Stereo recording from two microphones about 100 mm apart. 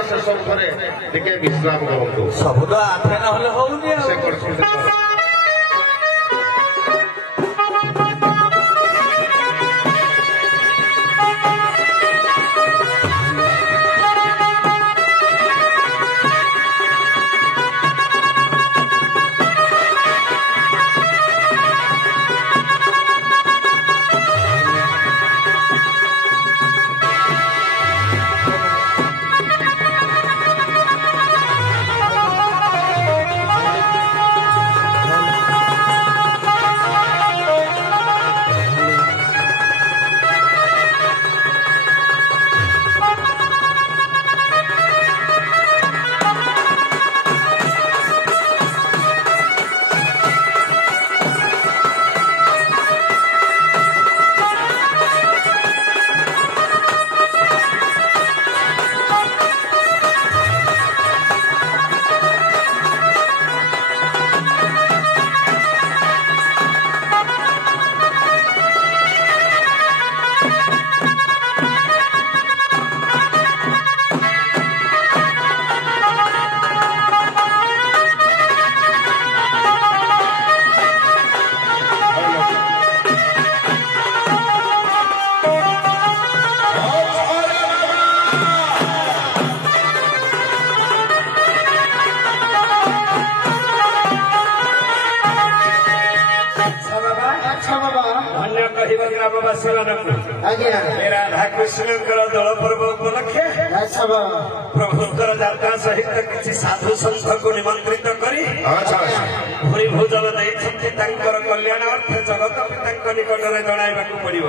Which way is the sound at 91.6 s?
20° left (ahead or behind).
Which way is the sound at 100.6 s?
20° left (ahead or behind).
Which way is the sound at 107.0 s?
20° left (ahead or behind).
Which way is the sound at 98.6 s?
15° left (ahead or behind).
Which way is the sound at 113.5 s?
20° left (ahead or behind).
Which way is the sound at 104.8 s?
20° left (ahead or behind).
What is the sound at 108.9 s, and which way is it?
A man's voice, 25° left (ahead or behind).